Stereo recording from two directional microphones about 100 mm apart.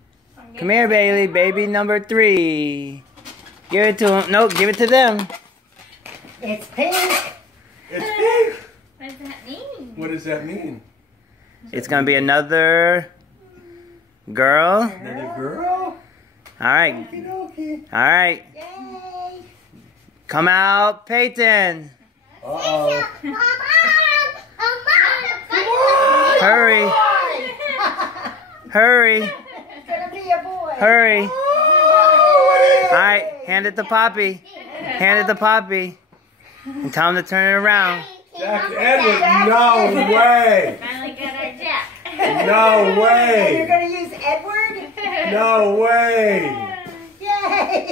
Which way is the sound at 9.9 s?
35° right (ahead or behind).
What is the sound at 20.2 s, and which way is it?
Speech, 35° right (ahead or behind).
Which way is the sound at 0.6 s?
50° right (ahead or behind).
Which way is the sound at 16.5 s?
35° right (ahead or behind).